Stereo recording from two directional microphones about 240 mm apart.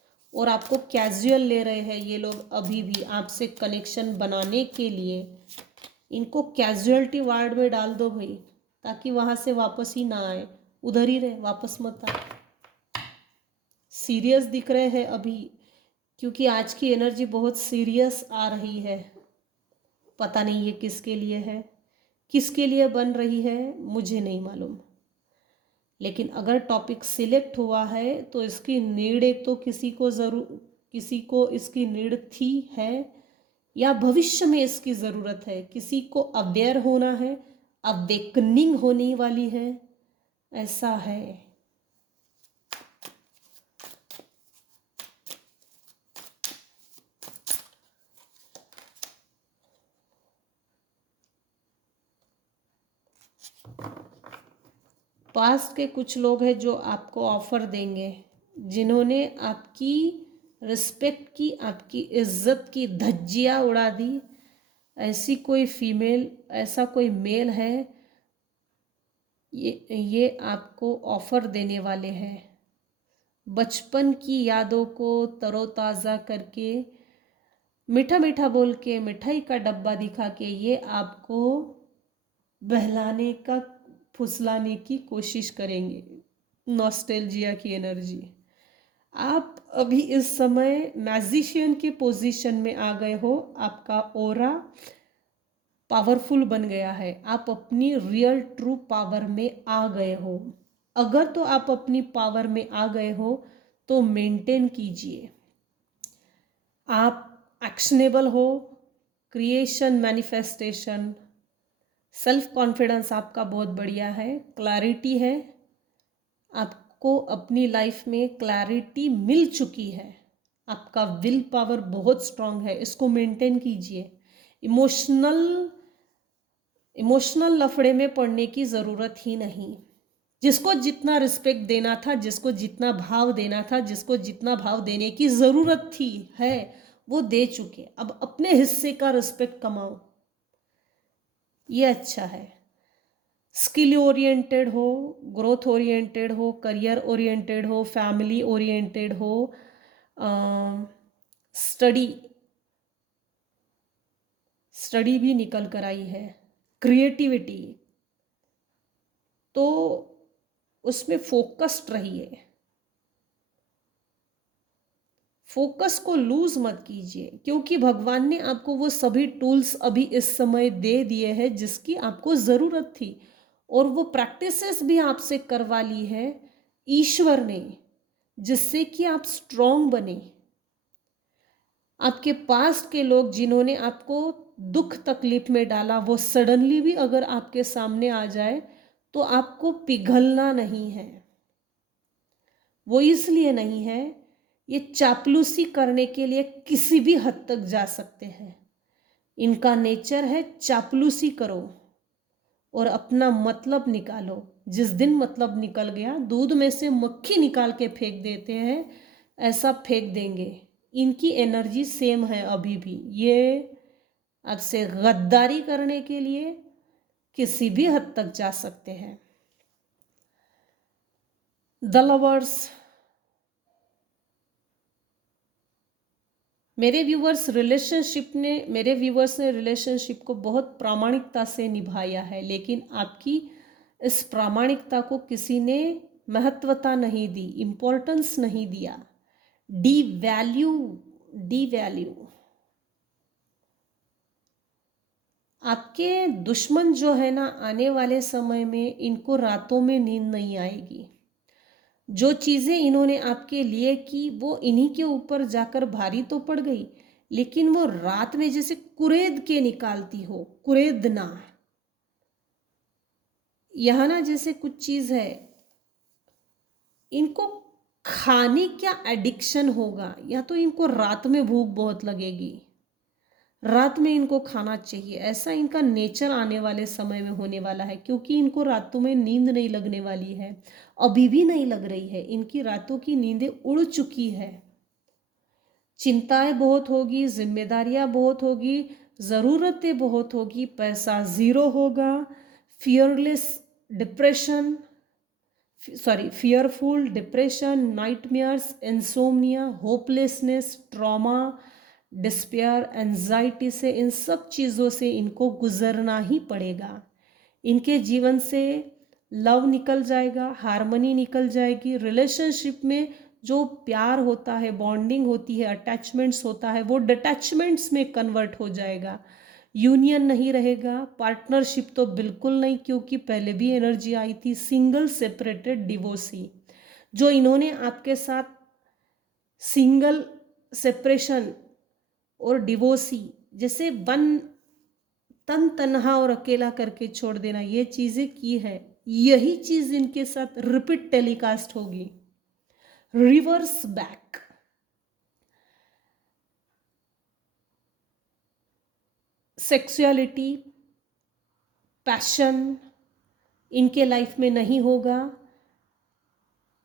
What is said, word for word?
और आपको कैजुअल ले रहे हैं ये लोग, अभी भी आपसे कनेक्शन बनाने के लिए इनको कैजुअलिटी वार्ड में डाल दो भाई, ताकि वहाँ से वापस ही ना आए, उधर ही रहे, वापस मत आए। सीरियस दिख रहे हैं अभी, क्योंकि आज की एनर्जी बहुत सीरियस आ रही है। पता नहीं ये किसके लिए है, किसके लिए बन रही है, मुझे नहीं मालूम। लेकिन अगर टॉपिक सिलेक्ट हुआ है तो इसकी नीड एक तो किसी को ज़रूर किसी को इसकी नीड थी है, या भविष्य में इसकी ज़रूरत है। किसी को अवेयर होना है, अवेकनिंग होने वाली है, ऐसा है। पास्ट के कुछ लोग हैं जो आपको ऑफर देंगे, जिन्होंने आपकी रिस्पेक्ट की, आपकी इज्जत की धज्जियाँ उड़ा दी। ऐसी कोई फीमेल, ऐसा कोई मेल है, ये ये आपको ऑफर देने वाले हैं। बचपन की यादों को तरोताज़ा करके, मीठा मीठा बोल के, मिठाई का डब्बा दिखा के ये आपको बहलाने का, फुसलाने की कोशिश करेंगे। नॉस्टैल्जिया की एनर्जी। आप अभी इस समय मैजिशियन की पोजीशन में आ गए हो, आपका ओरा पावरफुल बन गया है, आप अपनी रियल ट्रू पावर में आ गए हो। अगर तो आप अपनी पावर में आ गए हो तो मेंटेन कीजिए। आप एक्शनेबल हो, क्रिएशन, मैनिफेस्टेशन, सेल्फ कॉन्फिडेंस आपका बहुत बढ़िया है, क्लैरिटी है, आपको अपनी लाइफ में क्लैरिटी मिल चुकी है, आपका विल पावर बहुत स्ट्रांग है, इसको मेंटेन कीजिए। इमोशनल इमोशनल लफड़े में पड़ने की ज़रूरत ही नहीं। जिसको जितना रिस्पेक्ट देना था, जिसको जितना भाव देना था, जिसको जितना भाव देने की ज़रूरत थी है, वो दे चुके। अब अपने हिस्से का रिस्पेक्ट कमाओ, ये अच्छा है। स्किल ओरिएंटेड हो, ग्रोथ ओरिएंटेड हो, करियर ओरिएंटेड हो, फैमिली ओरिएंटेड हो, स्टडी स्टडी भी निकल कर आई है, क्रिएटिविटी, तो उसमें फोकस्ड रहिए। फोकस को लूज मत कीजिए, क्योंकि भगवान ने आपको वो सभी टूल्स अभी इस समय दे दिए हैं जिसकी आपको ज़रूरत थी, और वो प्रैक्टिसेस भी आपसे करवा ली है ईश्वर ने, जिससे कि आप स्ट्रॉन्ग बने। आपके पास्ट के लोग जिन्होंने आपको दुख तकलीफ में डाला, वो सडनली भी अगर आपके सामने आ जाए तो आपको पिघलना नहीं है। वो इसलिए नहीं है, ये चापलूसी करने के लिए किसी भी हद तक जा सकते हैं। इनका नेचर है चापलूसी करो और अपना मतलब निकालो। जिस दिन मतलब निकल गया, दूध में से मक्खी निकाल के फेंक देते हैं, ऐसा फेंक देंगे। इनकी एनर्जी सेम है अभी भी। ये आपसे गद्दारी करने के लिए किसी भी हद तक जा सकते हैं। द लवर्स, मेरे व्यूवर्स रिलेशनशिप ने मेरे व्यूवर्स ने रिलेशनशिप को बहुत प्रामाणिकता से निभाया है, लेकिन आपकी इस प्रामाणिकता को किसी ने महत्वता नहीं दी, इम्पोर्टेंस नहीं दिया, डी वैल्यू डी वैल्यू आपके दुश्मन जो है ना, आने वाले समय में इनको रातों में नींद नहीं आएगी। जो चीज़ें इन्होंने आपके लिए की वो इन्हीं के ऊपर जाकर भारी तो पड़ गई, लेकिन वो रात में जैसे कुरेद के निकालती हो, कुरेदना। यहाँ ना जैसे कुछ चीज़ है, इनको खाने का एडिक्शन होगा, या तो इनको रात में भूख बहुत लगेगी, रात में इनको खाना चाहिए। ऐसा इनका नेचर आने वाले समय में होने वाला है, क्योंकि इनको रातों में नींद नहीं लगने वाली है, अभी भी नहीं लग रही है। इनकी रातों की नींदें उड़ चुकी है। चिंताएं बहुत होगी, जिम्मेदारियां बहुत होगी, ज़रूरतें बहुत होगी, पैसा ज़ीरो होगा, fearless depression sorry fearful depression, nightmares, insomnia, hopelessness, trauma, despair, anxiety से, इन सब चीज़ों से इनको गुजरना ही पड़ेगा। इनके जीवन से लव निकल जाएगा, हार्मनी निकल जाएगी। रिलेशनशिप में जो प्यार होता है, बॉन्डिंग होती है, अटैचमेंट्स होता है, वो डिटैचमेंट्स में कन्वर्ट हो जाएगा। यूनियन नहीं रहेगा, पार्टनरशिप तो बिल्कुल नहीं, क्योंकि पहले भी एनर्जी आई थी सिंगल सेपरेटेड डिवोर्सी। जो इन्होंने आपके साथ सिंगल सेपरेशन और डिवोर्सी जैसे वन तन तन्हा और अकेला करके छोड़ देना, ये चीज़ें की है, यही चीज़ इनके साथ रिपीट टेलीकास्ट होगी, रिवर्स बैक। सेक्सुअलिटी, पैशन इनके लाइफ में नहीं होगा।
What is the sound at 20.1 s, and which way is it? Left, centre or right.
A woman's voice, right.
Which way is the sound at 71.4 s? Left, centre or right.
Right.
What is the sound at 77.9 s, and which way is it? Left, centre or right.
A woman's voice, right.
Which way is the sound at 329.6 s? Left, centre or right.
Right.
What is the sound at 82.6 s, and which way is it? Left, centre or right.
A woman's voice, right.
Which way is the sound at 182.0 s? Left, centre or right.
Right.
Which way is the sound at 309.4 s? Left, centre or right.
Right.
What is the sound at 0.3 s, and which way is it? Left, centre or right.
A woman's voice, right.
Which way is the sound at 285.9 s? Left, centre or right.
Right.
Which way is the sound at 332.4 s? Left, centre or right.
Right.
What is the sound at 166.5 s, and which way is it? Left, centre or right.
A woman's voice, right.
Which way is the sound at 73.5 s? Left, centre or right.
Right.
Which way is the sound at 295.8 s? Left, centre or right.
Right.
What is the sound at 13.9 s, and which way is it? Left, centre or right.
A woman's voice, right.